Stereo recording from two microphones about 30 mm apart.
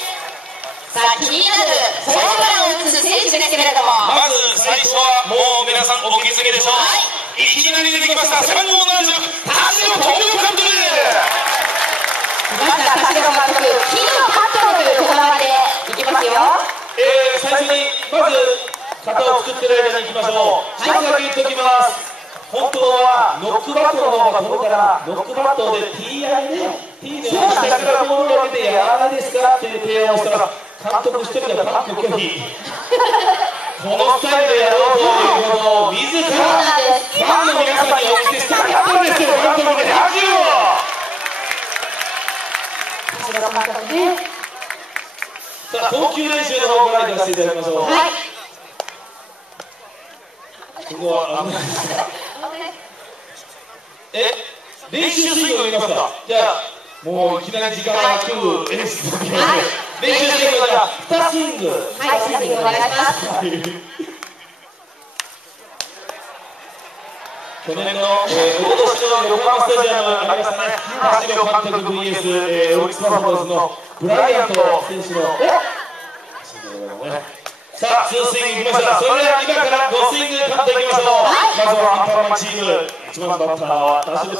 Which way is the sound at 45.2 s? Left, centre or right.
Centre.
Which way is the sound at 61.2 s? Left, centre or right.
Right.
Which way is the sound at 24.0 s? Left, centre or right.
Right.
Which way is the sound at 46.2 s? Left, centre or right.
Right.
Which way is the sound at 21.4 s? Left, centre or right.
Centre.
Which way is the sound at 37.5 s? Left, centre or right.
Right.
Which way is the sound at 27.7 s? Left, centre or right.
Right.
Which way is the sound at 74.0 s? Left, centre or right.
Centre.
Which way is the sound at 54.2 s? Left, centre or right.
Right.